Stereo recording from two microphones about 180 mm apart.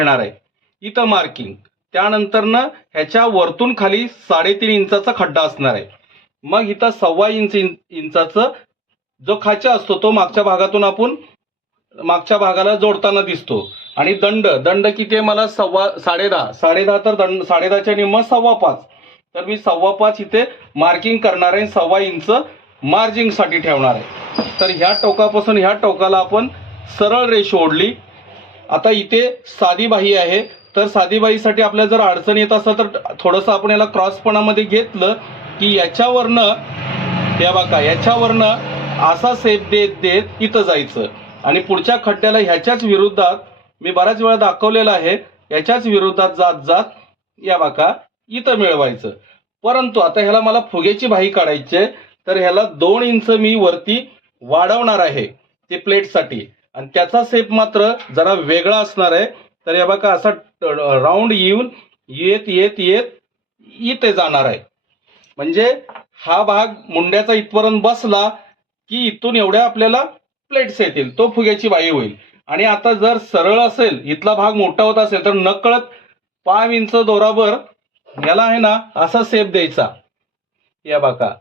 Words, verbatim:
येणार आहे. इथं मार्किंग, त्यानंतर ना ह्याच्या वरतून खाली साडेतीन इंचाचा खड्डा असणार आहे. मग इथं सव्वा इंच इंचाचं जो खाचा असतो तो मागच्या भागातून आपण मागच्या भागाला जोडताना दिसतो. आणि दंड दंड किती आहे मला सव्वा साडे दहा साडे दहा तर दंड साडे दहाच्या निम्म सव्वा पाच, तर मी सव्वा पाच इथे मार्किंग करणार आहे. सव्वा इंच मार्जिंगसाठी ठेवणार आहे. तर ह्या टोकापासून ह्या टोकाला आपण सरळ रेष ओढली. आता इथे साधी बाही आहे, तर साधी बाहीसाठी आपल्याला जर अडचण येत असेल तर थोडंसं आपण याला क्रॉसपणामध्ये घेतलं की याच्यावरनं हे बघा याच्यावरनं असा सेप देत देत इथं जायचं आणि पुढच्या खड्ड्याला ह्याच्याच विरुद्धात, मी बऱ्याच वेळा दाखवलेलं आहे, याच्याच विरुद्धात जात जात या बघा इथं मिळवायचं. परंतु आता ह्याला मला फुग्याची बाही काढायची आहे, तर ह्याला दोन इंच मी वरती वाढवणार आहे ते प्लेटसाठी आणि त्याचा सेप मात्र जरा वेगळा असणार आहे. तर या बघा असा राऊंड येऊन येत येत येत इथे जाणार आहे. म्हणजे हा भाग मुंड्याचा इथपर्यंत बसला की इथून एवढ्या आपल्याला प्लेट्स येतील, तो फुग्याची बाही होईल. आणि आता जर सरळ असेल, इथला भाग मोठा होत असेल, तर नकळत पाच इंच दोरावर याला आहे ना असा सेप द्यायचा. या बघा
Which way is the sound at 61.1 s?
25° right (ahead or behind).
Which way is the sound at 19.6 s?
40° right (ahead or behind).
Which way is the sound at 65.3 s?
20° right (ahead or behind).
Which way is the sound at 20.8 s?
40° right (ahead or behind).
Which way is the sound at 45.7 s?
30° right (ahead or behind).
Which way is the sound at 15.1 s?
5° right (ahead or behind).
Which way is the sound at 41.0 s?
35° right (ahead or behind).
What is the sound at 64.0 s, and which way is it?
Speech, 35° right (ahead or behind).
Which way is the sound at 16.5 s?
25° right (ahead or behind).